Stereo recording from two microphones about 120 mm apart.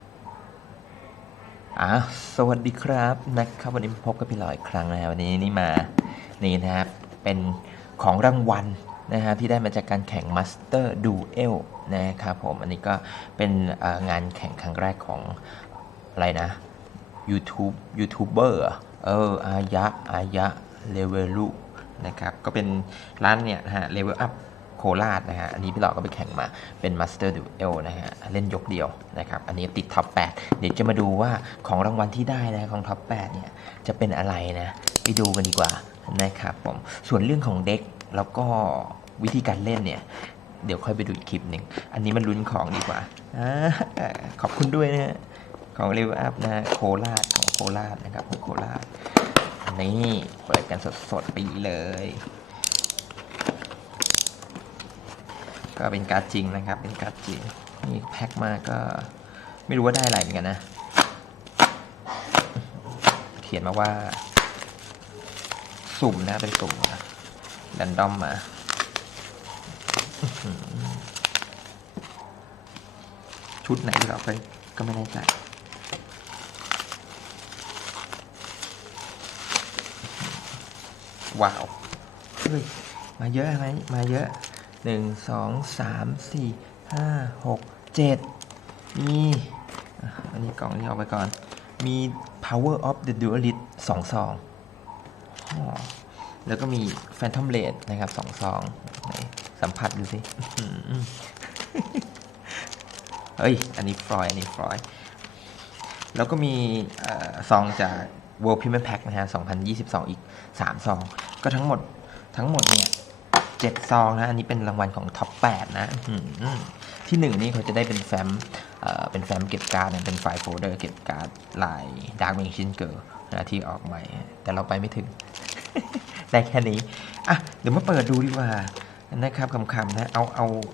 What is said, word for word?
อ่าสวัสดีครับนะครับวันนี้พบกับพี่หลอยอีกครั้งนะฮะวันนี้นี่มานี่นะครับเป็นของรางวัลนะฮะที่ได้มาจากการแข่ง Master Duel นะครับผมอันนี้ก็เป็นงานแข่งครั้งแรกของอะไรนะ YouTube ยูทูบเบอร์เอออายะอายะเลเวลูนะครับก็เป็นร้านเนี่ยนะฮะเลเวลอัพโคราชนะฮะอันนี้พี่หลอดก็ไปแข่งมาเป็น Master Duel นะฮะเล่นยกเดียวนะครับอันนี้ติดท็อปแปดเดี๋ยวจะมาดูว่าของรางวัลที่ได้นะของท็อปแปดเนี่ยจะเป็นอะไรนะไปดูกันดีกว่านะครับผมส่วนเรื่องของเด็กแล้วก็วิธีการเล่นเนี่ยเดี๋ยวค่อยไปดูอีกคลิปหนึ่งอันนี้มันลุ้นของดีกว่าขอบคุณด้วยนะของเลเวลอัพนะโคราชของโคราชนะครับของโคราชนี่เปิดกันสดๆไปเลยก็เป็นการ์ดจริงนะครับเป็นการ์ดจริงนี่แพ็คมาก็ไม่รู้ว่าได้อะไรเหมือนกันนะเขียนมาว่าสุ่มนะเป็นสุ่มนะแรนดอมมาชุดไหนเราก็ก็ไม่แน่ใจว้าวเฮ้ยมาเยอะไหมมาเยอะหนึ่งสองสามสี่ห้าหกเจ็ดมีอันนี้กล่องนี้เอาไปก่อนมี Power of the Duelist สองซองแล้วก็มี Phantom Blade นะครับสองซองสัมผัสดูสิเฮ้ยอันนี้ฟลอยอันนี้ฟลอยแล้วก็มีซองจาก World Premium Pack นะฮะสองพันยี่สิบสองอีกสามซองก็ทั้งหมดทั้งหมดเนี่ยเจ็ดซองนะอันนี้เป็นรางวัลของท็อปแปดนะที่หนึ่งนี่เขาจะได้เป็นแฟ้มเอ่อเป็นแฟ้มเก็บการ์ดเป็นไฟล์โฟลเดอร์เก็บการ์ดลาย Dark Magician Girl นะที่ออกใหม่แต่เราไปไม่ถึง ได้แค่นี้อ่ะเดี๋ยวมาเปิดดูดีกว่านะครับคำๆนะเอาเอา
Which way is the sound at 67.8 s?
5° right (ahead or behind).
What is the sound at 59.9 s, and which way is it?
Speech, 25° right (ahead or behind).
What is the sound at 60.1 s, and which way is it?
Mechanisms, 10° right (ahead or behind).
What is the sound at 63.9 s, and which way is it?
Chop, 5° right (ahead or behind).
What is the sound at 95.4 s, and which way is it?
Speech, centre (ahead or behind).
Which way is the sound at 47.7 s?
Centre (ahead or behind).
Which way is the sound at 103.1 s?
Centre (ahead or behind).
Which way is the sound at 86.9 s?
Centre (ahead or behind).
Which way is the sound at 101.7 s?
Centre (ahead or behind).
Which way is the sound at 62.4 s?
15° right (ahead or behind).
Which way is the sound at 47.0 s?
25° right (ahead or behind).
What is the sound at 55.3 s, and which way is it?
Speech, centre (ahead or behind).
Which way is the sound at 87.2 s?
Centre (ahead or behind).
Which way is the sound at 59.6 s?
10° right (ahead or behind).